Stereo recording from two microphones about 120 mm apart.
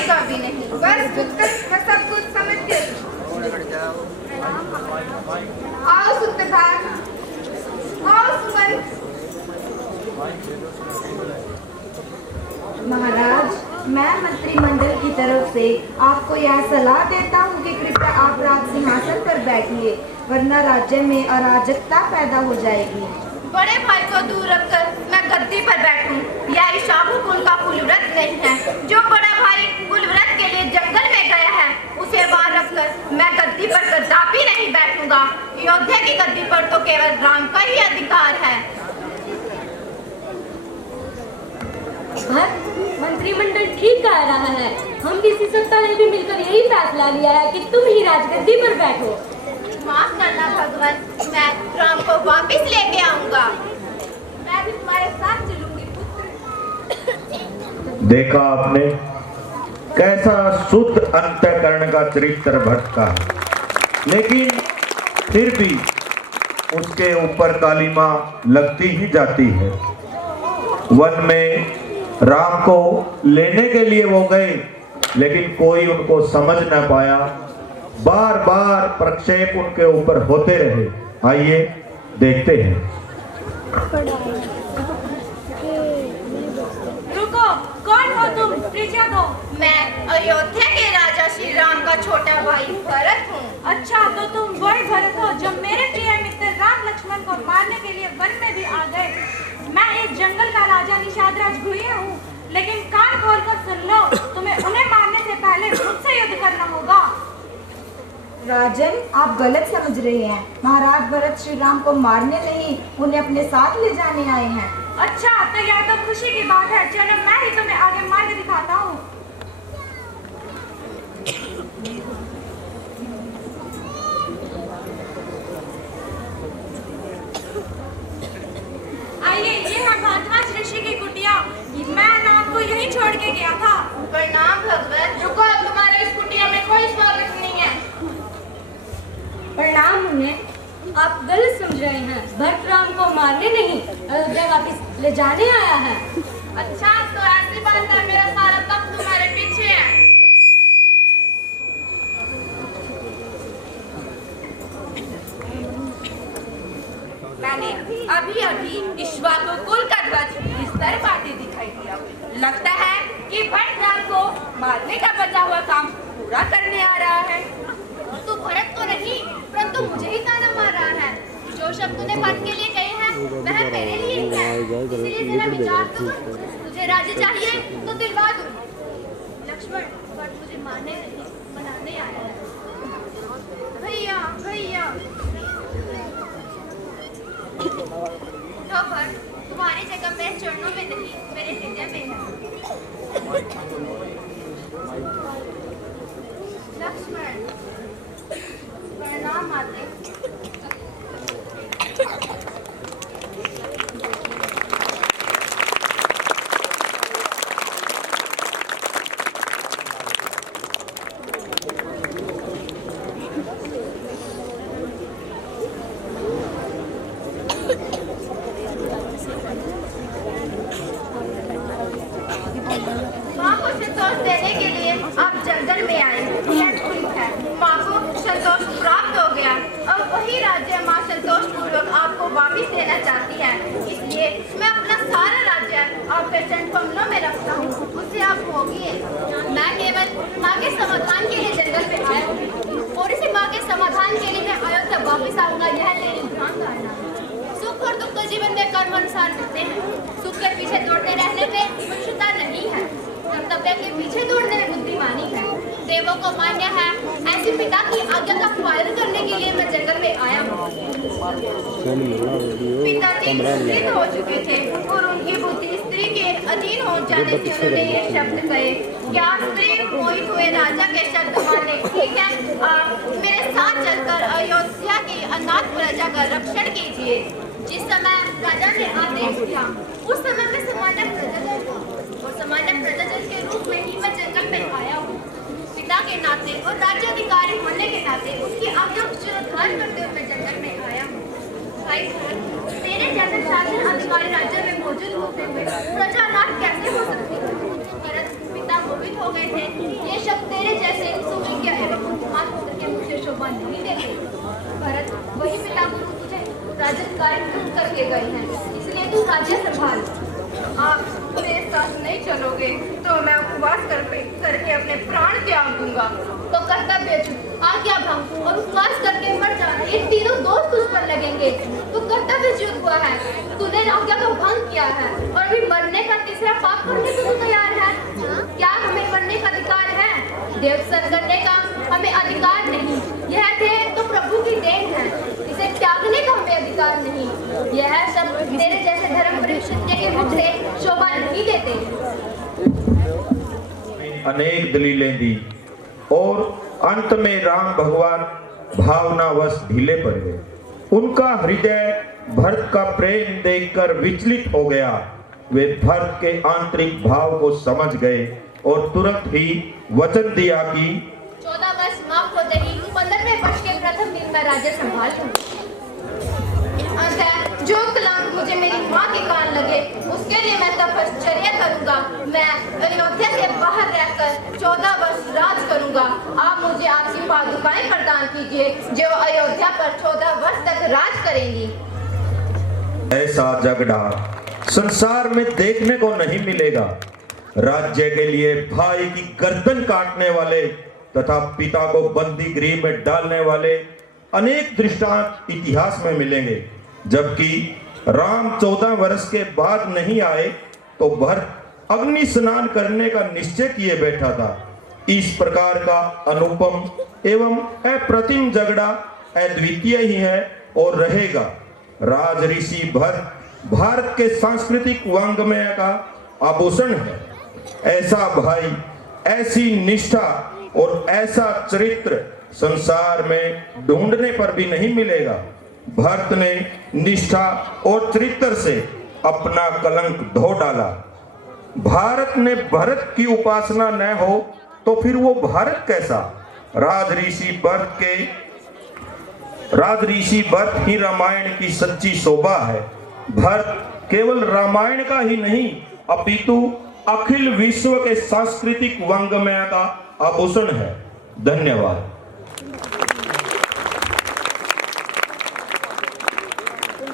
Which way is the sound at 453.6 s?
5° left (ahead or behind).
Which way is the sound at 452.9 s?
40° right (ahead or behind).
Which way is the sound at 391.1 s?
40° left (ahead or behind).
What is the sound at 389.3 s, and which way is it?
A man's voice, 40° left (ahead or behind).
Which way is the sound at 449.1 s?
45° left (ahead or behind).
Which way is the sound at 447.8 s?
80° left.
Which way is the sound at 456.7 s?
50° right (ahead or behind).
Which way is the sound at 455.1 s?
50° right (ahead or behind).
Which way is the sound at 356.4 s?
40° left (ahead or behind).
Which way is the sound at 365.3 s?
15° left (ahead or behind).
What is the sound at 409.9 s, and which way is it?
A man's voice, 45° left (ahead or behind).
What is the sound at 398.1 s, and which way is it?
A man's voice, 40° left (ahead or behind).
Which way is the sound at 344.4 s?
40° left (ahead or behind).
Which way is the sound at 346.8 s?
40° left (ahead or behind).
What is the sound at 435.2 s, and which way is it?
A man's voice, 30° right (ahead or behind).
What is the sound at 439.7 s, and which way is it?
A man's voice, 35° right (ahead or behind).